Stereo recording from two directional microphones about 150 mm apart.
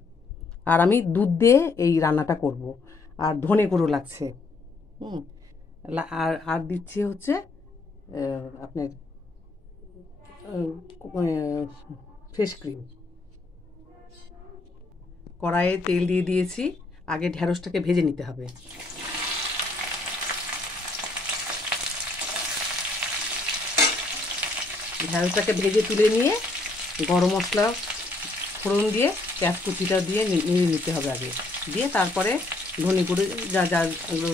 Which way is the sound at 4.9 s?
30° right (ahead or behind).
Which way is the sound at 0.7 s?
15° left (ahead or behind).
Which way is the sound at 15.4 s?
10° left (ahead or behind).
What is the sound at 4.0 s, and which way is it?
A woman's voice, 15° right (ahead or behind).